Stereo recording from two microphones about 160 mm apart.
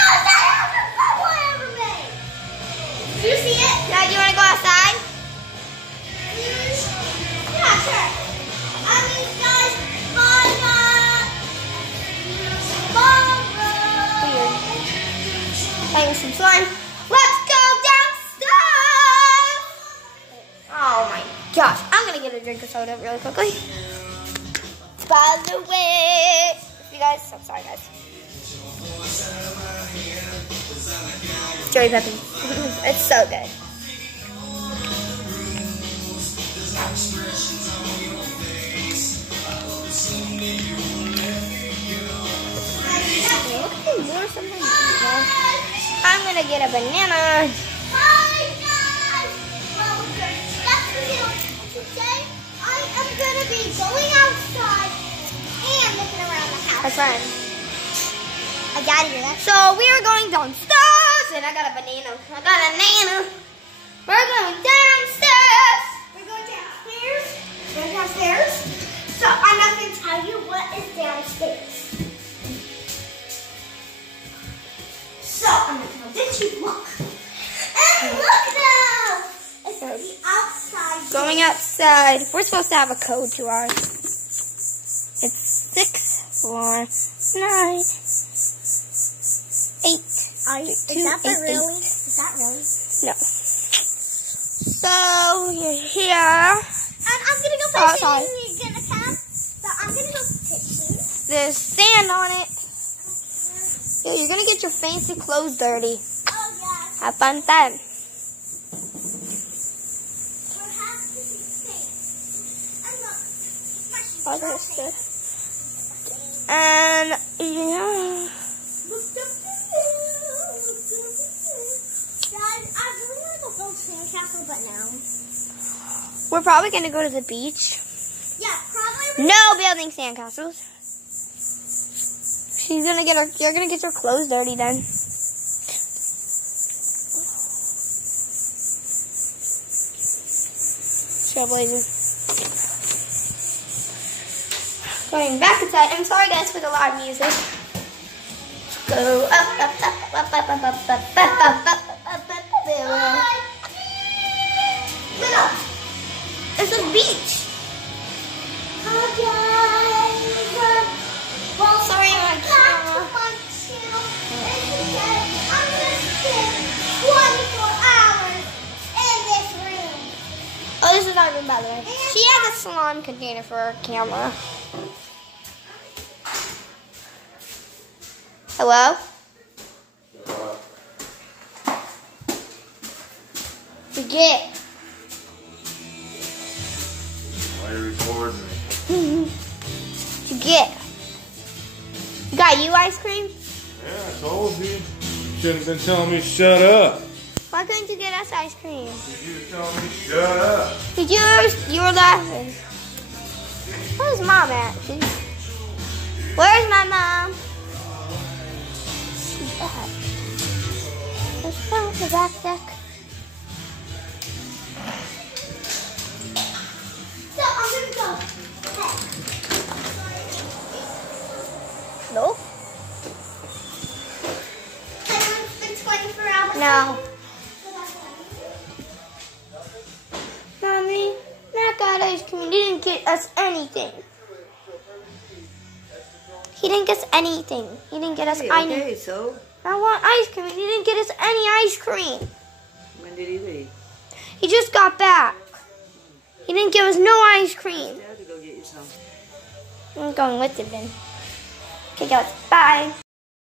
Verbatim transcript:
Did you see it? Dad, do you want to go outside? Yeah, sure. I mean, guys, Mama. Mama. Weird. Playing some slime. Let's go downstairs. Oh my gosh. I'm going to get a drink of soda really quickly. By the way, you guys, I'm sorry, guys. Joey Peppy. It's so good. I'm gonna get a banana. Hi guys! Welcome. That's the deal. Today I am gonna be going outside and looking around the house. That's right. I gotta hear that. So we are going downstairs, and I got a banana. I got a banana. We're going downstairs. We're going downstairs. We're going downstairs. So I'm not gonna tell you what is downstairs. So I'm gonna tell this you look. And look now. It's gonna be outside. Going outside. We're supposed to have a code to ours. It's six four nine. Eight. Are you, is two, that eight, really? Eight. Is that really? No. So you're here. And I'm gonna go fishing. Oh, you're gonna come. So I'm gonna go fishing. There's sand on it. Yeah, you're gonna get your fancy clothes dirty. Oh yeah. Have fun time. Oh, that's good. And yeah. Castle, but now we're probably gonna go to the beach. Yeah, probably. No building sandcastles. She's gonna get her. You're gonna get your clothes dirty then. Trailblazer. Going back inside. I'm sorry guys for the loud music. Go up, up, up, up, up, up, up, up, up, up, up, up, up, up. It's a beach. Hi guys. Well, sorry my camera. I'm gonna spend twenty-four hours in this room. Oh, this is our room by the way. And she has a salon container for her camera. Hello? Forget. Why are you recording me? To get. You got you ice cream? Yeah, I told you. You shouldn't have been telling me shut up. Why couldn't you get us ice cream? Because you were telling me shut up. Did you? You were laughing. Where's mom at? Where's my mom? She's back. Let's go to the back deck. No. It's been twenty-four hours. No. Mommy, Matt got ice cream. He didn't get us anything. He didn't get us anything. He didn't get us hey, any. Okay, so? I want ice cream. He didn't get us any ice cream. When did he leave? He just got back. He didn't give us no ice cream. Dad to go get you some. I'm going with him then. Okay guys, bye.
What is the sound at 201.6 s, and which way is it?
Speech, 5° right (ahead or behind).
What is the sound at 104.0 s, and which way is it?
Speech, 25° left (ahead or behind).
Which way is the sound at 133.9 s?
15° left (ahead or behind).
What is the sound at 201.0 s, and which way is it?
A woman's voice, 10° left (ahead or behind).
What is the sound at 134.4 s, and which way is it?
Speech, 5° left (ahead or behind).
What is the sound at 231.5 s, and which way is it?
Child singing, 30° left (ahead or behind).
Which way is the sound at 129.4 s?
5° right (ahead or behind).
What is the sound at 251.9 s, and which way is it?
A woman's voice, 10° left (ahead or behind).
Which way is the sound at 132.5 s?
10° left (ahead or behind).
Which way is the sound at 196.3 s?
55° left (ahead or behind).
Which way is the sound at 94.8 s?
15° left (ahead or behind).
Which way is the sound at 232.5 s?
10° left (ahead or behind).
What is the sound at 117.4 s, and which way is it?
Speech, 5° right (ahead or behind).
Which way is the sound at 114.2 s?
20° left (ahead or behind).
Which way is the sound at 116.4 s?
10° left (ahead or behind).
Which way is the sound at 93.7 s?
5° left (ahead or behind).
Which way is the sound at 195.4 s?
35° left (ahead or behind).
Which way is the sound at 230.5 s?
50° left (ahead or behind).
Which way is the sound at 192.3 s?
5° left (ahead or behind).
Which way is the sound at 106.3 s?
10° right (ahead or behind).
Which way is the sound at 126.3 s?
Centre (ahead or behind).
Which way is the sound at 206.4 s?
Centre (ahead or behind).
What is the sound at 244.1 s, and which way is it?
A child's voice, 5° left (ahead or behind).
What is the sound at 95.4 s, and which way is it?
Speech, 5° left (ahead or behind).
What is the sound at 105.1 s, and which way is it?
Speech, centre (ahead or behind).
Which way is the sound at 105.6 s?
15° left (ahead or behind).